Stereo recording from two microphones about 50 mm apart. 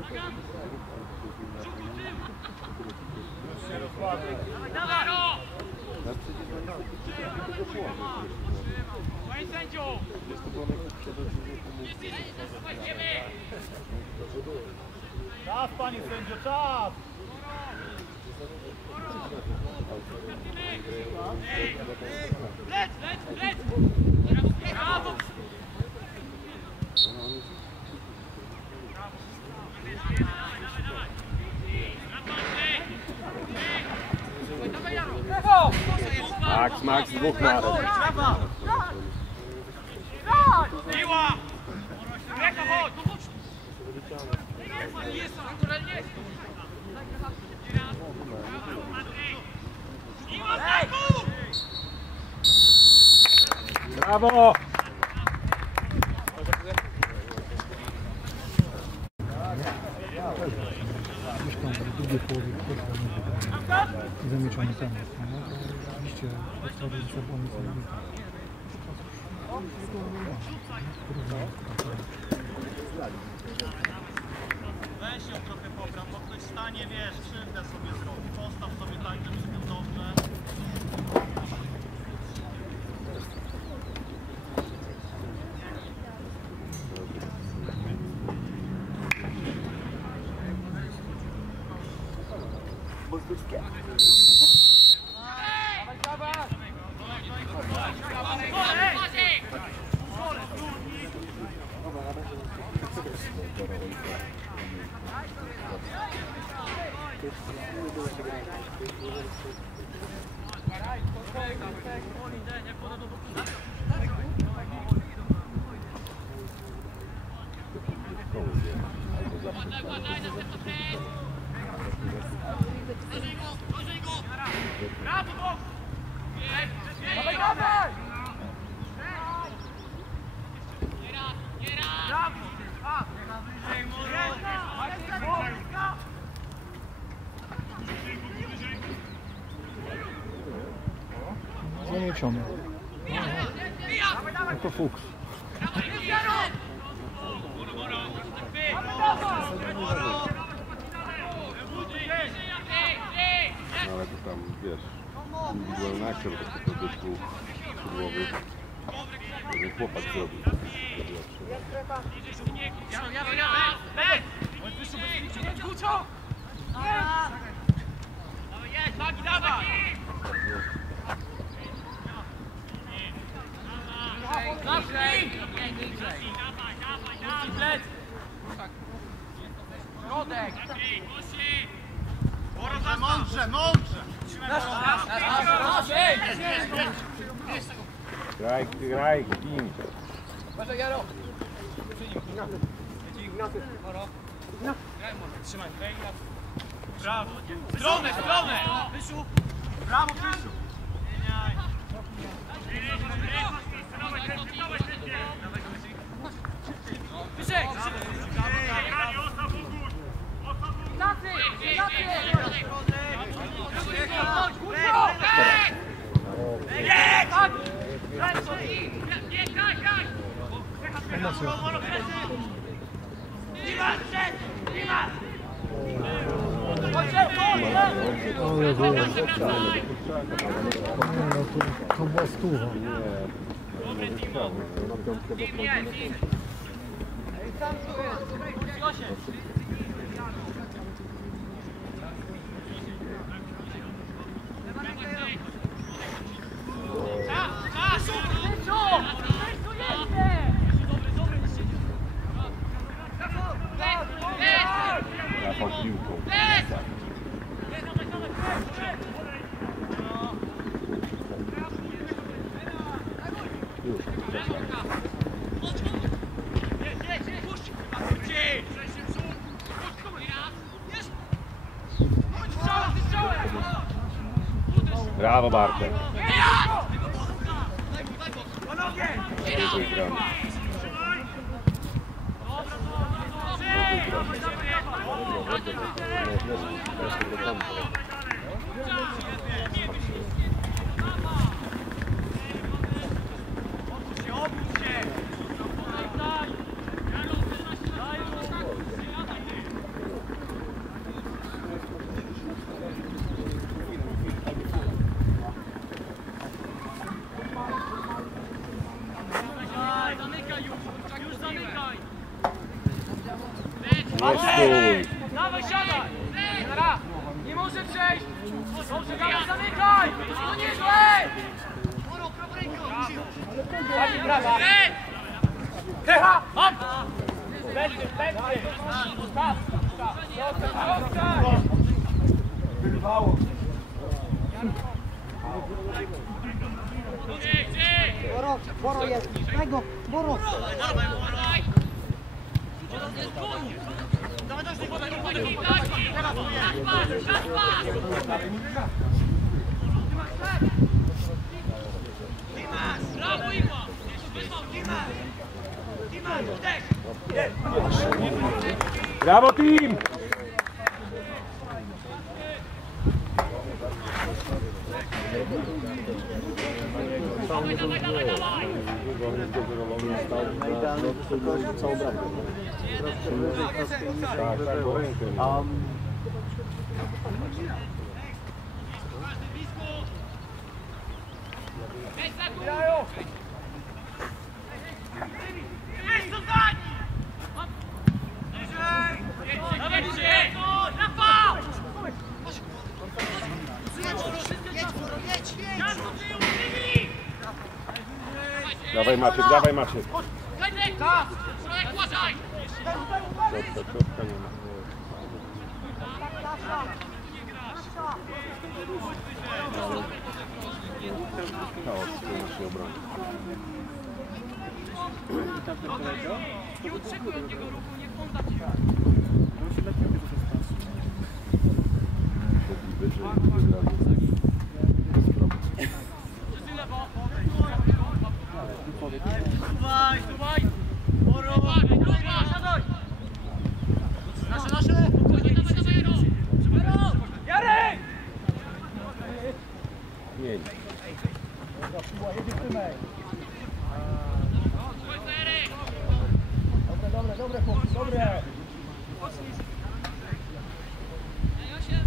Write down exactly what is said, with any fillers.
Czas, panie sędzio, czas! Lec, lec, lec! Brawo! Max, Max, dwóch naraz. Miła! Reka, chodź! Jest, naturalnie jest! Brawo! Zamieczony tam jest, no to oczywiście podstawy ze sobą nie są weź ją trochę popraw, bo ktoś stanie, wiesz, krzywdę sobie zrobi. Postaw sobie tak, żeby było dobrze. Zamieciony. No to fuks. No ale to tam, wiesz, indywidualny akcent do tych dysków skrzydłowych, żeby chłopak zrobił. Środek! Mądrze, mądrze! Graj, graj, gin! Patrz, Jaro! Ignacy! Trzymaj, brawo! Stronę, stronę! Wyszu! Brawo, Wyszu! Wyżej! Ignacy! Ignacy! Ale było. No to, to była stuwa. Bravo Bartek. Nie stój! Dawaj, siadaj! Nie może przejść! Dobrze, dawaj, zamykaj! To nie złe! Pani brawa! Kecha! Hop! Pędzy, pędzy! Ustaw! Ustaw! Wyrwało! Boro, Boro jest! Daj go! Boro! Brawo Igła! Brawo team! Dawaj, dawaj, dawaj, dawaj! Całą bramkę. Troszkę wyżej, troszkę niżej. Dawaj Maciek, dawaj Maciek. Środka, środka nie ma. Chaos w naszej obronie. Nie oczekuj od niego ruchu, niech on da ci. No się lepiej tego zostać. Wyżej, wygrany. Wszyscy lewo. Dawaj, dawaj! Boro! Siadaj! Nasze, nasze! Jarek! Nie. Dobre, dobre, dobre, dobre!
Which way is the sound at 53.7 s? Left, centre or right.
Left.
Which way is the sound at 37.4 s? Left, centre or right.
Left.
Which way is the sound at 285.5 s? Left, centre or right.
Centre.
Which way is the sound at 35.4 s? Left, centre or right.
Left.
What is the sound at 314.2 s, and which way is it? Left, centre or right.
Speech, left.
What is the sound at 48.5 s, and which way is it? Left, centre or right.
Vehicle, centre.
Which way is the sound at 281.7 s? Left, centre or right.
Centre.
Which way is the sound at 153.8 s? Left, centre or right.
Centre.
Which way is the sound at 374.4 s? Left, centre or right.
Centre.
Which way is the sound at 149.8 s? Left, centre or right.
Centre.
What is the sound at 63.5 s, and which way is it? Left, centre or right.
Vehicle, centre.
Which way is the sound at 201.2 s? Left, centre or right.
Left.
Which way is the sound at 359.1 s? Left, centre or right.
Left.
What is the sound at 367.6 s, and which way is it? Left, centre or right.
Speech, right.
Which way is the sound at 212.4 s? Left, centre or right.
Left.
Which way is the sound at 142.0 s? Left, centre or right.
Left.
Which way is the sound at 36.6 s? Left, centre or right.
Left.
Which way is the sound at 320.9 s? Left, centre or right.
Left.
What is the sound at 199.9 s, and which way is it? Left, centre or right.
Speech, left.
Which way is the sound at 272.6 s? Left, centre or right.
Centre.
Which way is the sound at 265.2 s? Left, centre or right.
Centre.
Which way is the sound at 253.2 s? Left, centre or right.
Centre.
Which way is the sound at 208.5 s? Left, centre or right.
Left.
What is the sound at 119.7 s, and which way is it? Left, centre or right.
Speech, centre.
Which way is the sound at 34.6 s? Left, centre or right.
Centre.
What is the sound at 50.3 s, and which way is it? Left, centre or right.
Run, centre.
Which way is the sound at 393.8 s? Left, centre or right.
Centre.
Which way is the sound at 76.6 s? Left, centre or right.
Centre.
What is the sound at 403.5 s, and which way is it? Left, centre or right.
Speech, centre.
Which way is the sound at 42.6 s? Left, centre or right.
Right.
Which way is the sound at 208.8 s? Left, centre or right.
Centre.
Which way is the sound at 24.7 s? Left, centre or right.
Centre.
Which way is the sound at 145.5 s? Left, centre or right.
Centre.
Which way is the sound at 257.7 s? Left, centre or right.
Centre.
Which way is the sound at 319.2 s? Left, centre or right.
Centre.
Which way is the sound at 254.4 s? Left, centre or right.
Centre.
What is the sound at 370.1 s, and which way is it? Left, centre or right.
Speech, centre.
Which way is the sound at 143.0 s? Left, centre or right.
Centre.